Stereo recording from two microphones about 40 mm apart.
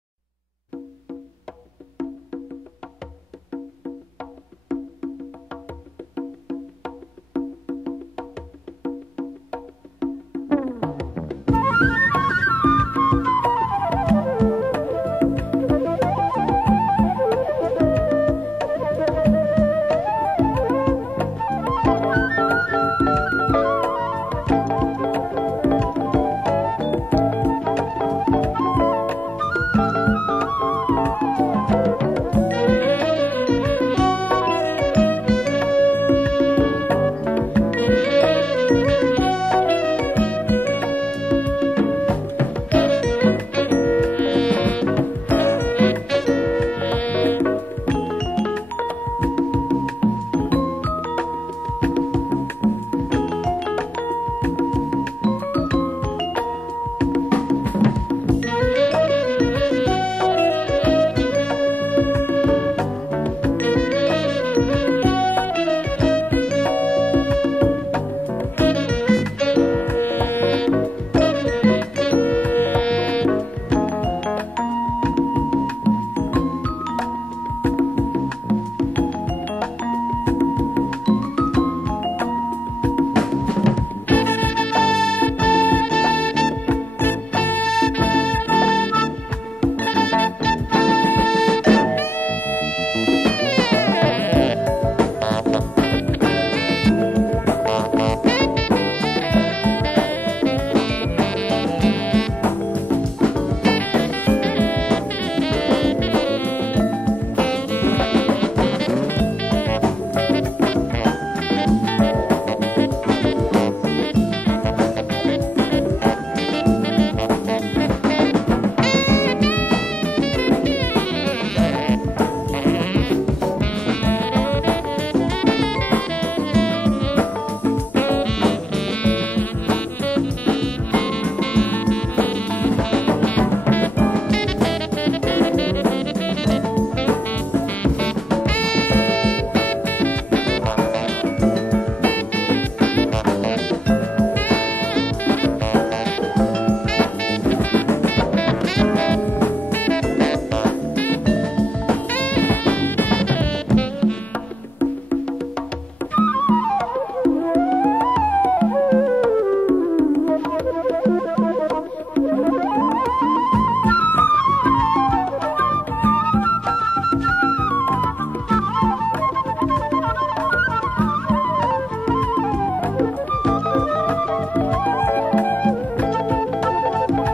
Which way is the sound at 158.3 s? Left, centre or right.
Left.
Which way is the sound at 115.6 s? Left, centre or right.
Left.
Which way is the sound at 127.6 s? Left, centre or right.
Left.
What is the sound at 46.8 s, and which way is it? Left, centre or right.
Music, left.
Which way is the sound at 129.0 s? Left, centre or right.
Left.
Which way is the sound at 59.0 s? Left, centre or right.
Left.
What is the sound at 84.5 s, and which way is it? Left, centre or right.
Music, left.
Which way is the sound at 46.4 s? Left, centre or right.
Left.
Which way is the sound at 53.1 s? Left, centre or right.
Left.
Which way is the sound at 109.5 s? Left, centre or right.
Left.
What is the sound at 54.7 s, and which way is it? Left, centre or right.
Music, left.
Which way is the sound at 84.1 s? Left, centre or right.
Left.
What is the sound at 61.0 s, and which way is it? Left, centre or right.
Music, left.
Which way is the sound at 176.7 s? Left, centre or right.
Left.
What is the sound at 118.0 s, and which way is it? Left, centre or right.
Music, left.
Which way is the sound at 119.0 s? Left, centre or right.
Left.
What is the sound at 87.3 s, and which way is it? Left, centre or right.
Music, left.